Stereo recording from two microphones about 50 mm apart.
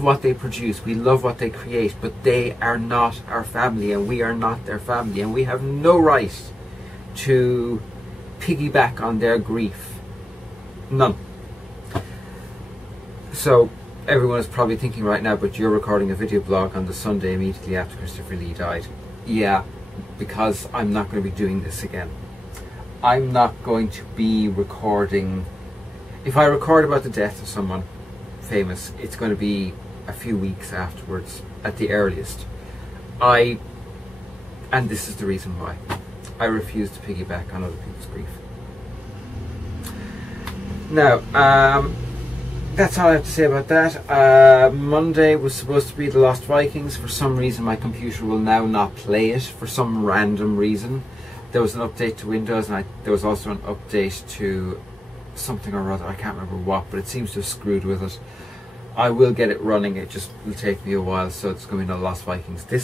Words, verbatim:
what they produce, we love what they create, but they are not our family and we are not their family, and we have no right to piggyback on their grief. None. So everyone is probably thinking right now, but you're recording a video blog on the Sunday immediately after Christopher Lee died. Yeah, because I'm not going to be doing this again. I'm not going to be recording. If I record about the death of someone famous, it's going to be a few weeks afterwards at the earliest. I, and this is the reason why, I refuse to piggyback on other people's grief. Now, um, that's all I have to say about that. Uh, Monday was supposed to be The Lost Vikings. For some reason my computer will now not play it, for some random reason. There was an update to Windows, and I, there was also an update to something or other, I can't remember what, but it seems to have screwed with it. I will get it running, it just will take me a while, so it's going to be No Lost Vikings. This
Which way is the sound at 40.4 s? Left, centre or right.
Centre.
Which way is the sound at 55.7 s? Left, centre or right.
Centre.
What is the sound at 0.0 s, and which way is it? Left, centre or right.
Speech, centre.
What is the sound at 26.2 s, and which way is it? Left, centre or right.
Speech, centre.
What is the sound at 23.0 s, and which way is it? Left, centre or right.
Speech, centre.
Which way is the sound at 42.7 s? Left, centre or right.
Centre.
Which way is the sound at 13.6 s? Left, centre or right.
Centre.